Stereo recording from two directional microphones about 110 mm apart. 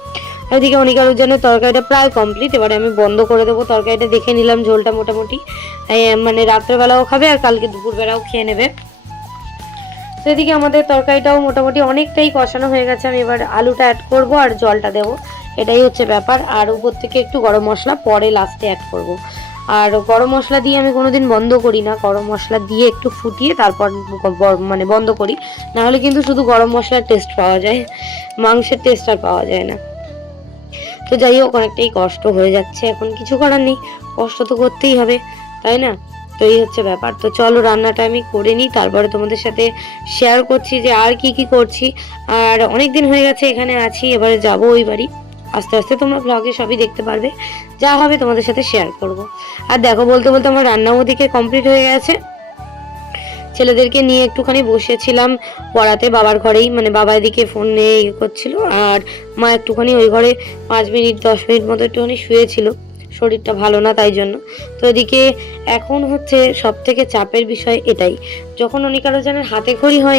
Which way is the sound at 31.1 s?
30° left (ahead or behind).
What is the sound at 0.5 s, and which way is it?
Speech, 45° left (ahead or behind).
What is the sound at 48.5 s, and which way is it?
A man's voice, 40° left (ahead or behind).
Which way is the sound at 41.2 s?
25° left (ahead or behind).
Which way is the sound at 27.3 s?
65° left (ahead or behind).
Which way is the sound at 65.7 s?
45° left (ahead or behind).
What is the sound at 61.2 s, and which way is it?
A man's voice, 25° left (ahead or behind).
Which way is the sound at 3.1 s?
10° left (ahead or behind).